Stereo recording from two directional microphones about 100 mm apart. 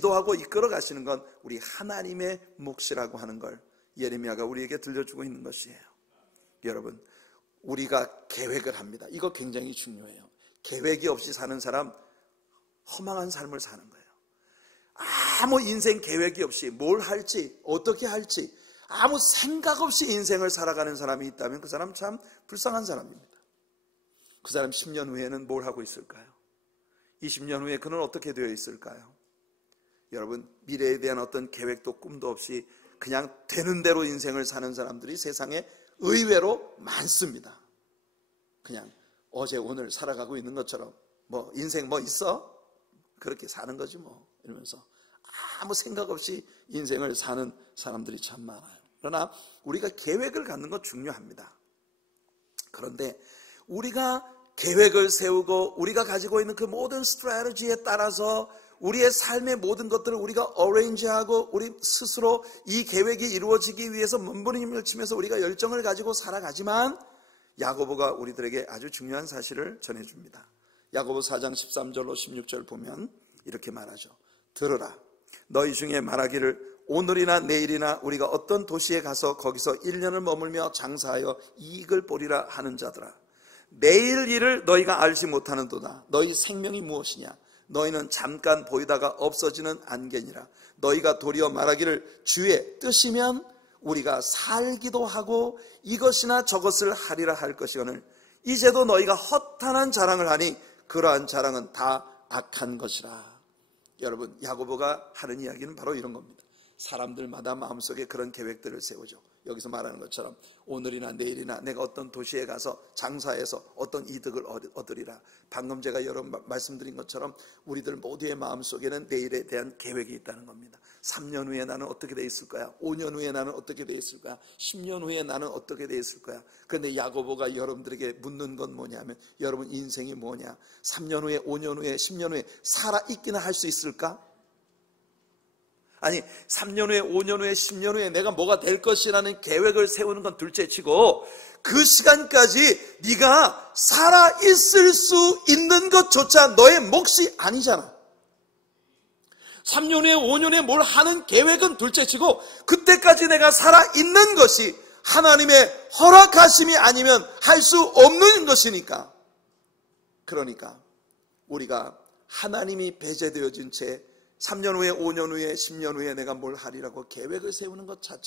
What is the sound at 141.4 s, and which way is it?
A man's voice, 35° right (ahead or behind).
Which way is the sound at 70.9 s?
45° right (ahead or behind).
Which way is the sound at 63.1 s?
35° right (ahead or behind).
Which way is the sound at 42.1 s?
40° right (ahead or behind).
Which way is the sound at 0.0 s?
30° right (ahead or behind).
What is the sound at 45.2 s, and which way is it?
Speech, 40° right (ahead or behind).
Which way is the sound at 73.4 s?
30° right (ahead or behind).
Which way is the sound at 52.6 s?
35° right (ahead or behind).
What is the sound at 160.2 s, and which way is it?
A man's voice, 45° right (ahead or behind).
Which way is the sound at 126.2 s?
30° right (ahead or behind).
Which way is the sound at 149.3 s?
50° right (ahead or behind).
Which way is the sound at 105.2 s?
30° right (ahead or behind).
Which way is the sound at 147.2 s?
40° right (ahead or behind).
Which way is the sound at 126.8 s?
50° right (ahead or behind).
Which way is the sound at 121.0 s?
30° right (ahead or behind).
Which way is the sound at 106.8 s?
80° right.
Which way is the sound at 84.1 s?
25° right (ahead or behind).